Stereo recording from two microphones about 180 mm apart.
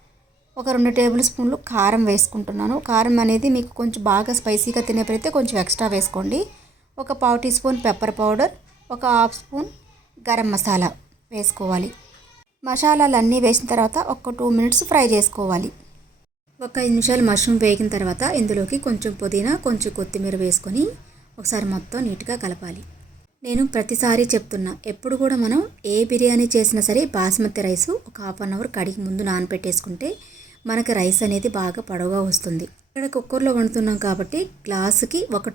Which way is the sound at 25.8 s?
45° right (ahead or behind).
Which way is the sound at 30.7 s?
20° right (ahead or behind).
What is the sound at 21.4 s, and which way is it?
Speech, 15° right (ahead or behind).